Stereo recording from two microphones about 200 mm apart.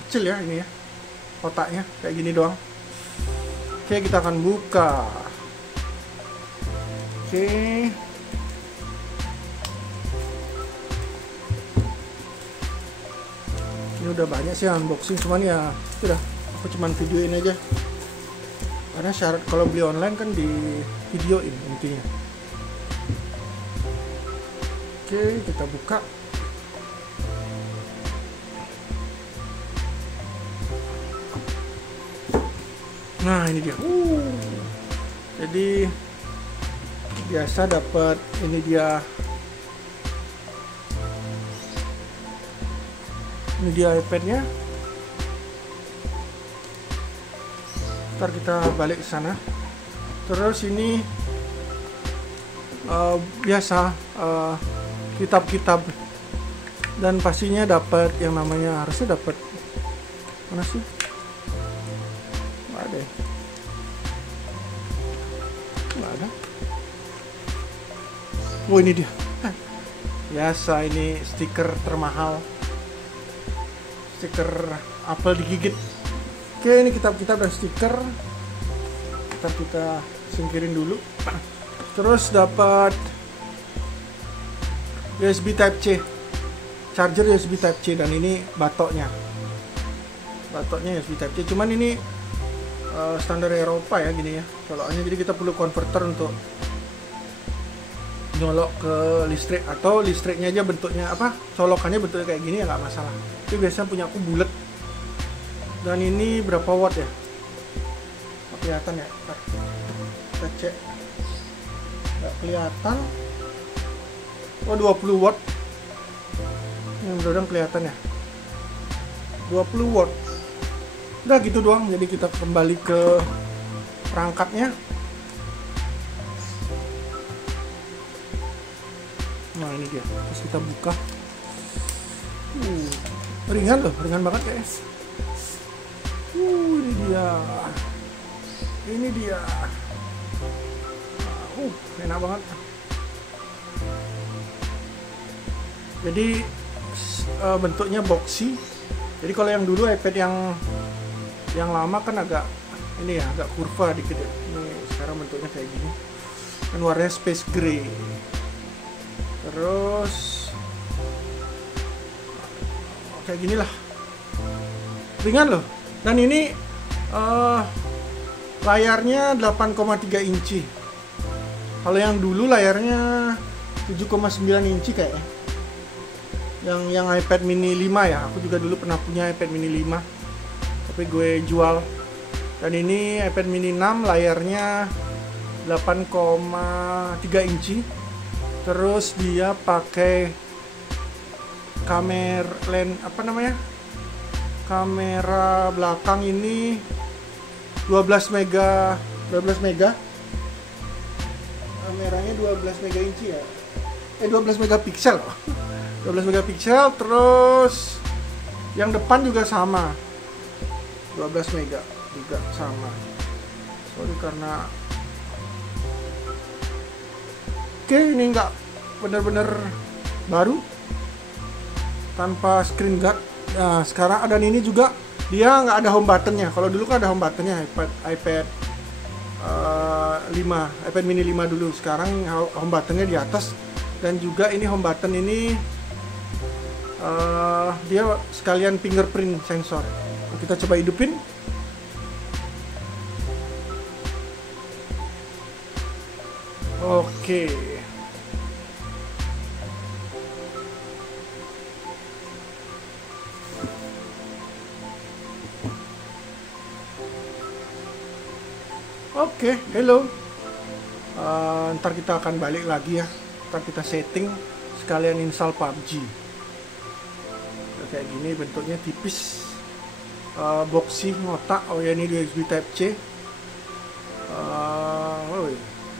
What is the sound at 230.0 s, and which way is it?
Speech, centre (ahead or behind).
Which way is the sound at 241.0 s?
10° right (ahead or behind).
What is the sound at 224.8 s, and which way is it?
Speech, 25° right (ahead or behind).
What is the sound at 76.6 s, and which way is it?
Speech, 25° right (ahead or behind).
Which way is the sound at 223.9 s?
10° right (ahead or behind).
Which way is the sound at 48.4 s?
5° left (ahead or behind).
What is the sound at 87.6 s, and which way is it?
Speech, 35° right (ahead or behind).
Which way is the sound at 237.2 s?
Centre (ahead or behind).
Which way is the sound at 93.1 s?
Centre (ahead or behind).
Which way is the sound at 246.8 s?
5° right (ahead or behind).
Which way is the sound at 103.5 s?
Centre (ahead or behind).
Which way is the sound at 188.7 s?
Centre (ahead or behind).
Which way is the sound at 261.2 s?
5° right (ahead or behind).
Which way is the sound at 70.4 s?
5° right (ahead or behind).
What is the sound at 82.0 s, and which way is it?
Speech, 40° right (ahead or behind).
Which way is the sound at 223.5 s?
25° right (ahead or behind).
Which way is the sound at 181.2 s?
Centre (ahead or behind).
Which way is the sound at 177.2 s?
Centre (ahead or behind).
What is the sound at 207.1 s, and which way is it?
Music, centre (ahead or behind).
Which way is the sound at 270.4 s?
Centre (ahead or behind).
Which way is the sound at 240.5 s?
20° right (ahead or behind).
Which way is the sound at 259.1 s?
Centre (ahead or behind).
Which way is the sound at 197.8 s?
Centre (ahead or behind).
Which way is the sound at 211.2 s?
Centre (ahead or behind).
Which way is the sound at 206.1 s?
Centre (ahead or behind).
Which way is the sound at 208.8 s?
5° right (ahead or behind).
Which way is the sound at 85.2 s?
Centre (ahead or behind).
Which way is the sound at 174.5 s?
25° left (ahead or behind).